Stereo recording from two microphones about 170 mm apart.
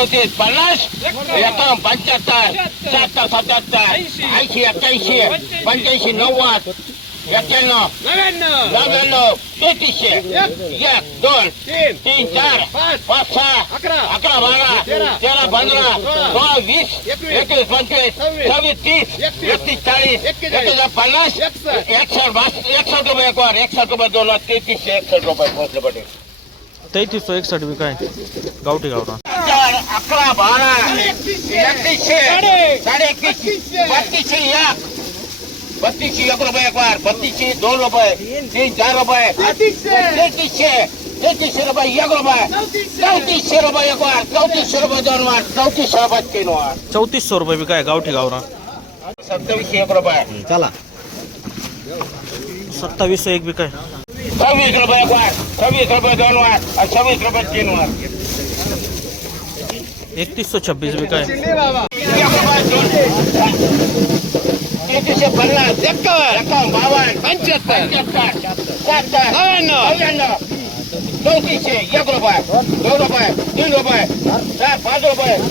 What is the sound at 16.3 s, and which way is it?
Speech, 35° left (ahead or behind).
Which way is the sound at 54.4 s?
35° left (ahead or behind).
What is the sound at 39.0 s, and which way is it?
Speech, 15° left (ahead or behind).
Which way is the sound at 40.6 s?
25° left (ahead or behind).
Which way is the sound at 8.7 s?
30° left (ahead or behind).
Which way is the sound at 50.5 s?
90° right.